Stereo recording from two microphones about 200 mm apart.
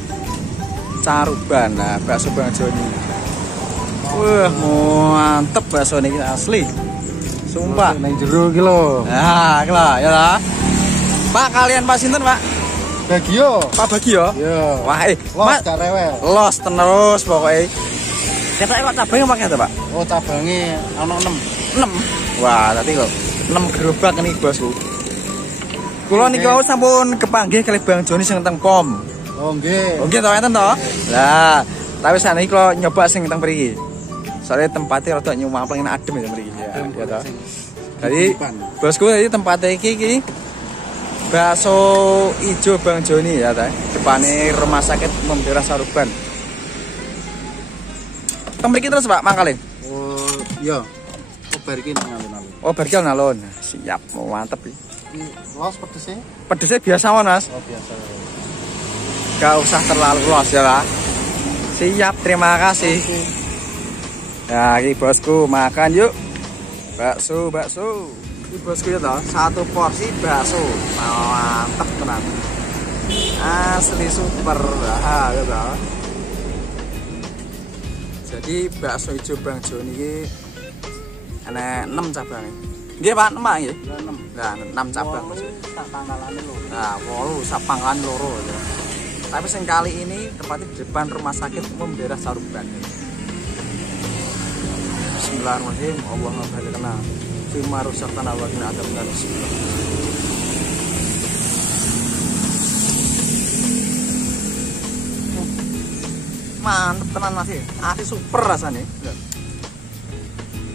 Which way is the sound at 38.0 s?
5° left (ahead or behind).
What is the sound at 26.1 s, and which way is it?
Speech, 5° left (ahead or behind).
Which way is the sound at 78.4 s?
Centre (ahead or behind).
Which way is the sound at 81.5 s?
Centre (ahead or behind).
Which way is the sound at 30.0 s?
Centre (ahead or behind).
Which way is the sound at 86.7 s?
Centre (ahead or behind).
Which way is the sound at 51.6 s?
5° right (ahead or behind).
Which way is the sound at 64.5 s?
10° left (ahead or behind).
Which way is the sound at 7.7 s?
5° right (ahead or behind).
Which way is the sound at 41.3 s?
Centre (ahead or behind).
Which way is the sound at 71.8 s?
Centre (ahead or behind).